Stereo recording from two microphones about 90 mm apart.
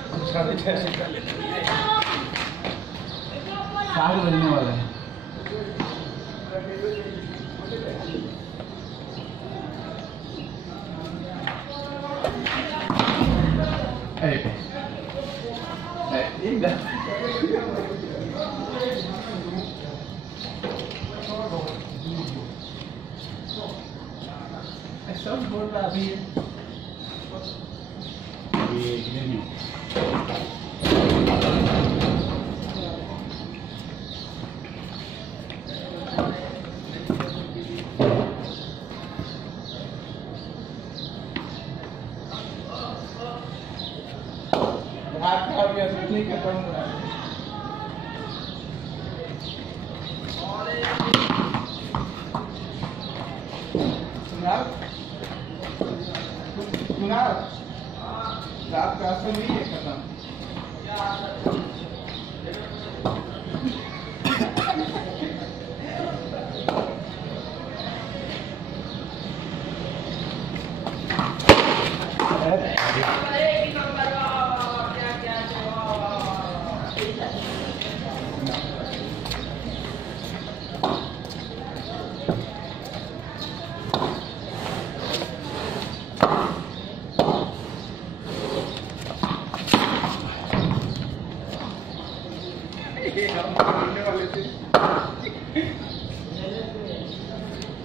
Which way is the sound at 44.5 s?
Centre (ahead or behind).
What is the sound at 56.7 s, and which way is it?
Clip-clop, 25° right (ahead or behind).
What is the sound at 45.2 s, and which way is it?
Speech, 25° right (ahead or behind).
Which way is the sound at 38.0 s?
Centre (ahead or behind).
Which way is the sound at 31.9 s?
5° right (ahead or behind).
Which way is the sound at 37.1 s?
Centre (ahead or behind).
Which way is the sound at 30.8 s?
5° right (ahead or behind).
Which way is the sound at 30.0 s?
Centre (ahead or behind).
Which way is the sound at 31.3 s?
10° right (ahead or behind).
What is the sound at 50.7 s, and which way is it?
Basketball bounce, 20° right (ahead or behind).